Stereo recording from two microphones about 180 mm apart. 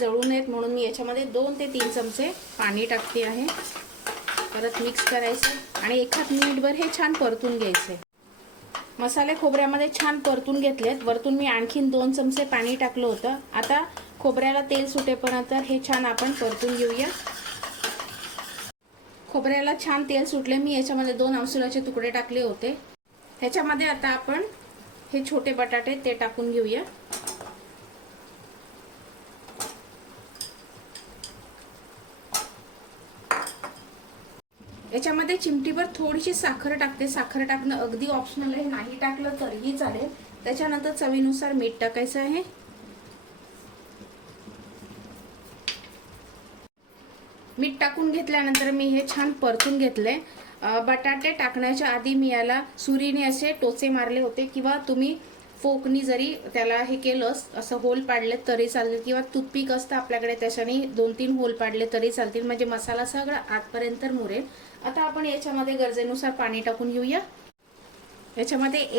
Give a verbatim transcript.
जळू नयेत म्हणून मी याच्यामध्ये दोन ते तीन चमचे पाणी टाकते आहे. परत मिक्स करायचं आणि एखाद मिनिटभर हे छान परतून घ्यायचे. मसाले खोबऱ्यामध्ये छान परतून घेतलेत. वरतून मी आणखीन दोन चमचे पाणी टाकलं होतं. आता खोबऱ्याला तेल सुटेपर्यंत हे छान आपण परतून घेऊया. खोबऱ्याला छान तेल सुटले. मी याच्यामध्ये दोन आमसुलाचे तुकडे टाकले होते. ह्याच्यामध्ये आता आपण हे छोटे बटाटे ते टाकून घेऊया. याच्यामध्ये चिमटीभर थोडीशी साखर टाकते. साखर टाकणं अगदी ऑप्शनल आहे, नाही टाकलं तरीही चालेल. त्याच्यानंतर चवीनुसार मीठ टाकायचं आहे. मीठ टाकून घेतल्यानंतर मी हे छान परतून घेतले. बटाटे टाकण्याच्या आधी मी याला सुरीने असे टोचे मारले होते किंवा तुम्ही फोकनी जरी त्याला हे केलं असं होल पाडले तरी चालेल किंवा टूथपिक असतं आपल्याकडे त्याच्याने दोन तीन होल पाडले तरी चालतील, म्हणजे मसाला सगळा आतपर्यंत मुरेल. आता आपण याच्यामध्ये गरजेनुसार पाणी टाकून घेऊया. याच्यामध्ये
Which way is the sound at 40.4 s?
60° right (ahead or behind).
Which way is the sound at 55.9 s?
65° right (ahead or behind).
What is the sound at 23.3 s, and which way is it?
A woman's voice, 70° right (ahead or behind).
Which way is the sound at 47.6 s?
60° right (ahead or behind).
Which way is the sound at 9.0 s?
50° right (ahead or behind).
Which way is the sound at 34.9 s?
60° right (ahead or behind).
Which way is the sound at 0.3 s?
50° right (ahead or behind).